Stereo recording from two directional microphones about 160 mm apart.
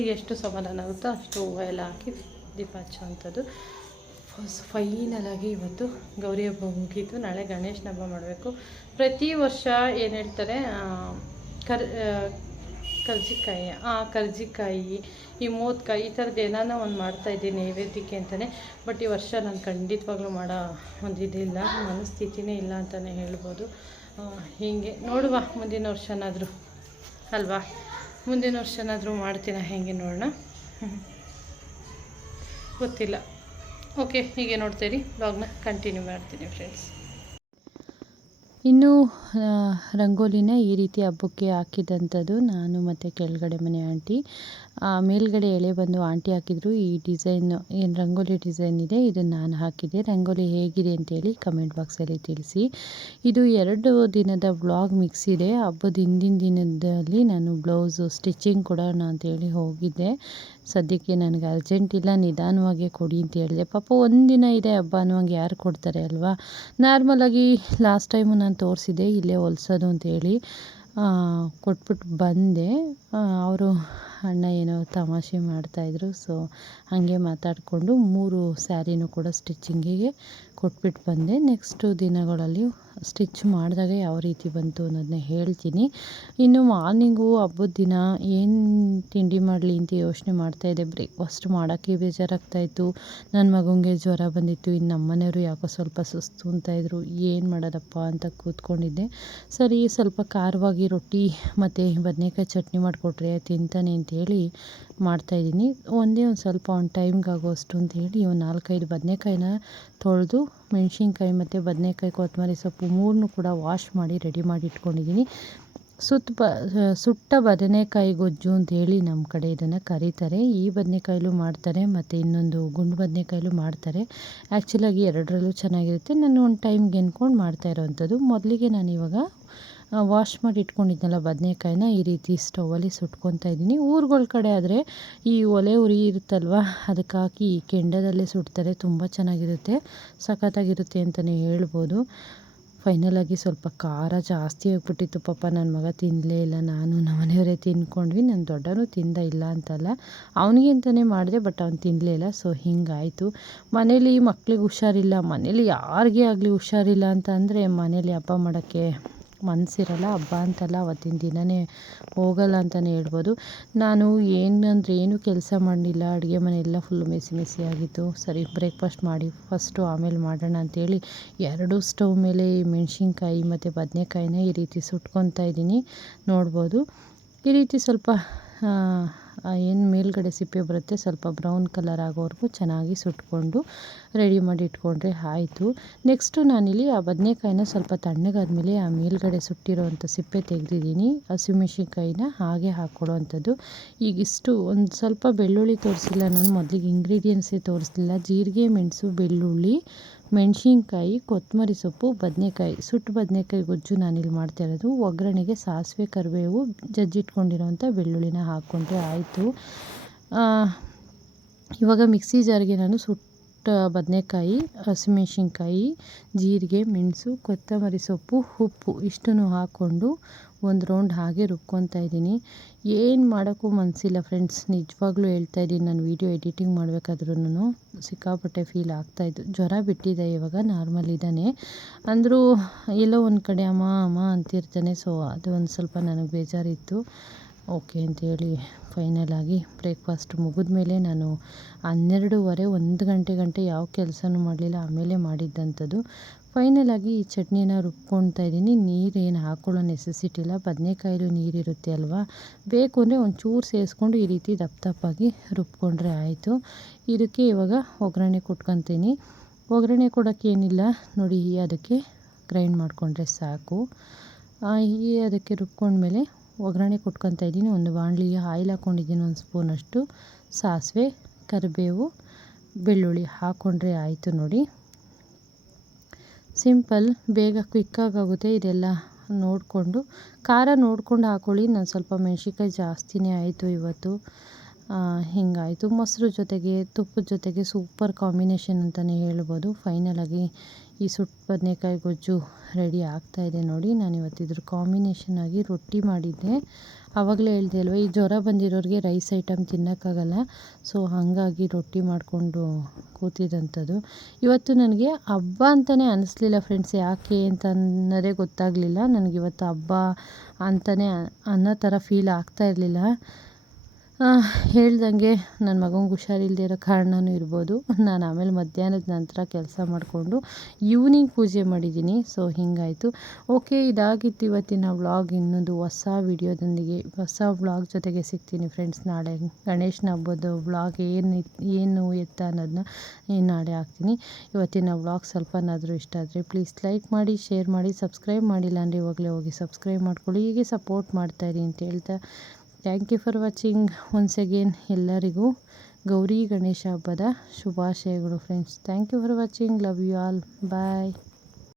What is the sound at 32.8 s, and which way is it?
A woman's voice, 10° left (ahead or behind).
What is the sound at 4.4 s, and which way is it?
A woman's voice, centre (ahead or behind).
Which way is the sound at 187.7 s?
25° right (ahead or behind).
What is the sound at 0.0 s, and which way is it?
A woman's voice, 5° left (ahead or behind).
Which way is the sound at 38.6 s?
25° right (ahead or behind).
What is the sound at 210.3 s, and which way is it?
Speech, 25° right (ahead or behind).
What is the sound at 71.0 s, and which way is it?
Speech, 30° right (ahead or behind).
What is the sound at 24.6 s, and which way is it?
A woman's voice, 5° right (ahead or behind).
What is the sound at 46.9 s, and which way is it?
Speech, 30° right (ahead or behind).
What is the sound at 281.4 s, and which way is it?
A woman's voice, 25° right (ahead or behind).